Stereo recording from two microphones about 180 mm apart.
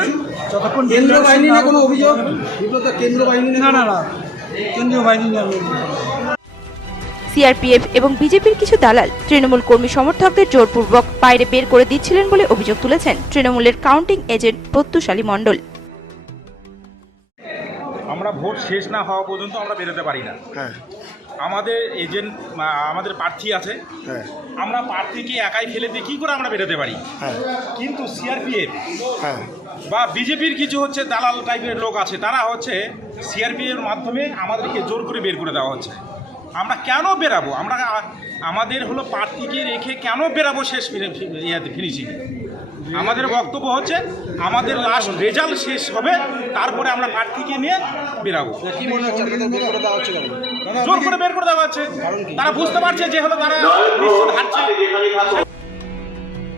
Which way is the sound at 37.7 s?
5° right (ahead or behind).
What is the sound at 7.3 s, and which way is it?
Speech, centre (ahead or behind).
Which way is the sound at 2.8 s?
50° left (ahead or behind).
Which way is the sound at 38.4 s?
5° right (ahead or behind).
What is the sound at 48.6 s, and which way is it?
A man's voice, 60° right (ahead or behind).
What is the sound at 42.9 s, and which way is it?
A man's voice, 5° right (ahead or behind).